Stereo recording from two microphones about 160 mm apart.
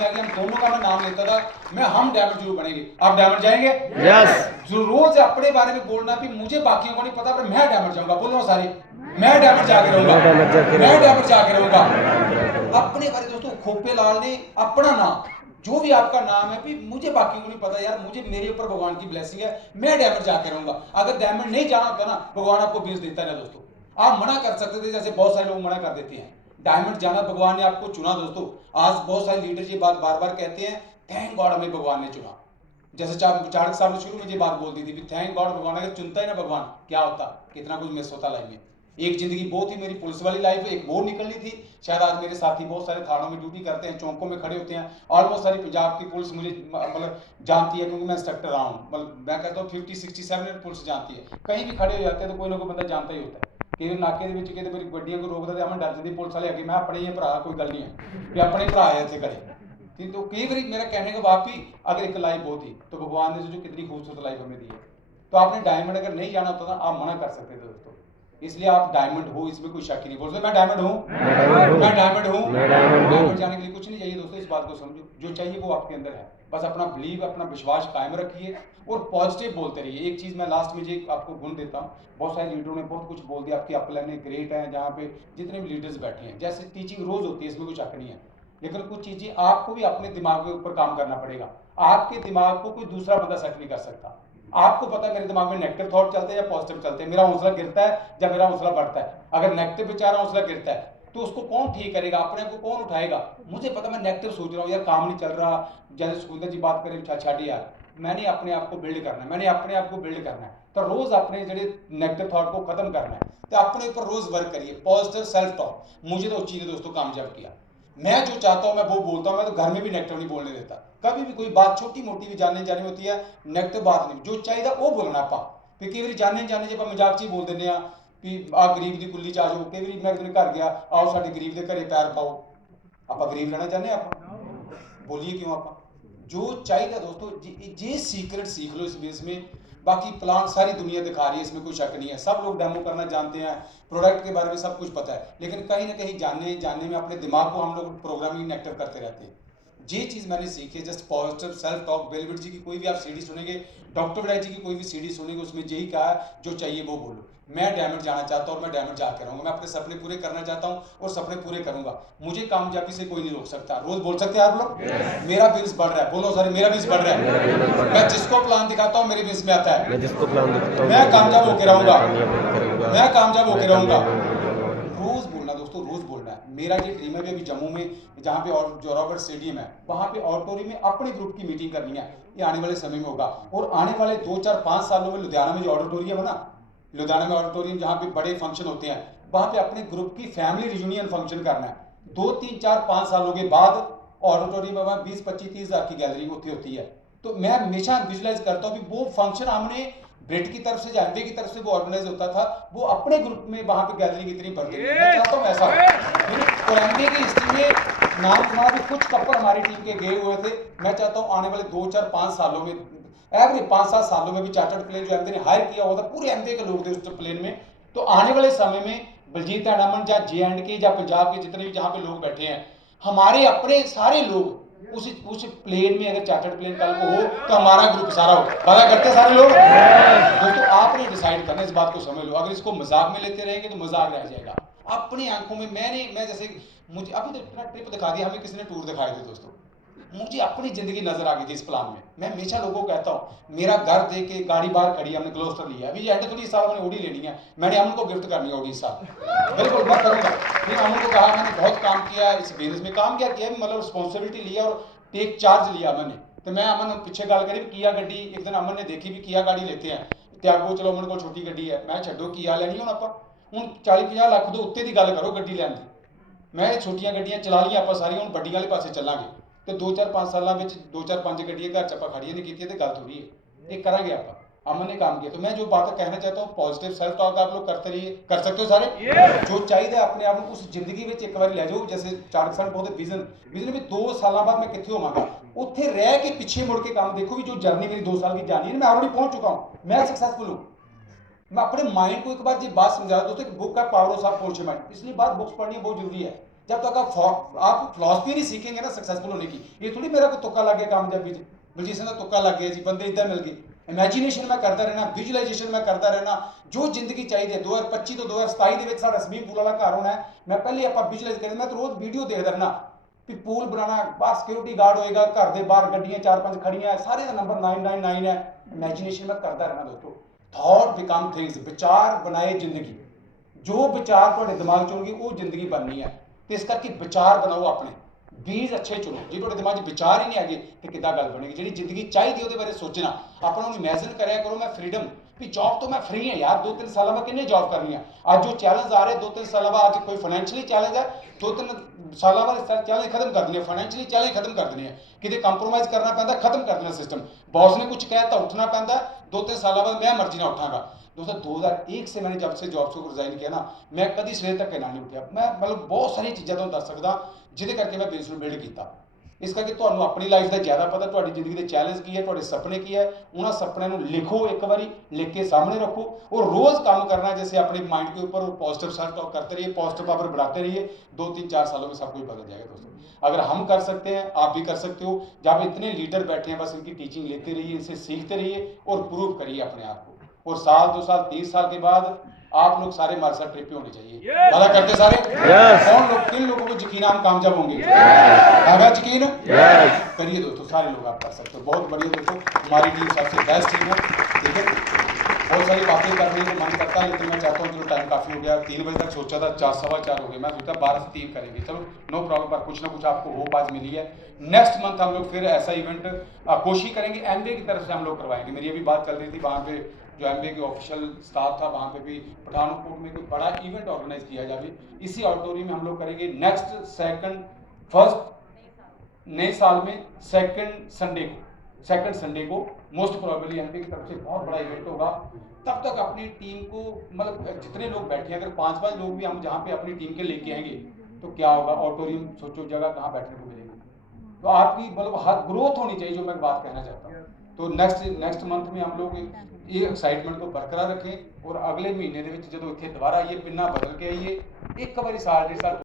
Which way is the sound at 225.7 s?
50° left (ahead or behind).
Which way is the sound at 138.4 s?
40° left (ahead or behind).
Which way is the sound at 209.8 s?
45° left (ahead or behind).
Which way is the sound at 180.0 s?
40° left (ahead or behind).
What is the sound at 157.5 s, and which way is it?
A man's voice, 40° left (ahead or behind).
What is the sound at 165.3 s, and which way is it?
A man's voice, 40° left (ahead or behind).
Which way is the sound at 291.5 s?
40° left (ahead or behind).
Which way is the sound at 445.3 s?
50° left (ahead or behind).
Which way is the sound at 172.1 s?
35° right (ahead or behind).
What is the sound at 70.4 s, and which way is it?
A man's voice, 40° left (ahead or behind).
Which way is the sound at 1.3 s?
50° left (ahead or behind).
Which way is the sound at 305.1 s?
40° left (ahead or behind).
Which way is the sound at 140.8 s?
45° left (ahead or behind).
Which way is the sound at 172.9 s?
40° left (ahead or behind).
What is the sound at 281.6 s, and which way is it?
A man's voice, 40° left (ahead or behind).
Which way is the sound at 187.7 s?
40° left (ahead or behind).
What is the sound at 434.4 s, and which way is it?
Speech, 35° left (ahead or behind).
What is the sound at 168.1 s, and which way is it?
Speech, 45° left (ahead or behind).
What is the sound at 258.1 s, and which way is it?
A man's voice, 55° left (ahead or behind).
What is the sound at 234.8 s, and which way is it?
A man's voice, 55° left (ahead or behind).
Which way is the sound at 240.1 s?
55° left (ahead or behind).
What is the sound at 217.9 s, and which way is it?
A woman's voice, 50° left (ahead or behind).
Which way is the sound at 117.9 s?
45° left (ahead or behind).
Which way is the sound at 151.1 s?
45° left (ahead or behind).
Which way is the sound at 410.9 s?
45° left (ahead or behind).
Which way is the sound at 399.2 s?
55° left (ahead or behind).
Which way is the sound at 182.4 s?
40° left (ahead or behind).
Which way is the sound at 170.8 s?
40° left (ahead or behind).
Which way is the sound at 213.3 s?
40° left (ahead or behind).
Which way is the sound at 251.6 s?
50° left (ahead or behind).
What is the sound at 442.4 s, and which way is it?
A man's voice, 65° left (ahead or behind).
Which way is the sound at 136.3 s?
45° left (ahead or behind).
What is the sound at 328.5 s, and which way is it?
A man's voice, 50° left (ahead or behind).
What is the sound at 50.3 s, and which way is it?
A man's voice, 40° left (ahead or behind).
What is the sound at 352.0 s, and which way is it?
Speech, 50° left (ahead or behind).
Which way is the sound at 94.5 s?
45° left (ahead or behind).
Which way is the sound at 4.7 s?
50° left (ahead or behind).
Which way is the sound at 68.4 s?
40° left (ahead or behind).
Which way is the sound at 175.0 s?
40° left (ahead or behind).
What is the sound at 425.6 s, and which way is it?
Speech, 40° left (ahead or behind).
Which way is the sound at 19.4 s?
45° left (ahead or behind).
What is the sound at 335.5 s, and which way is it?
A man's voice, 50° left (ahead or behind).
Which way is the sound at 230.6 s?
55° left (ahead or behind).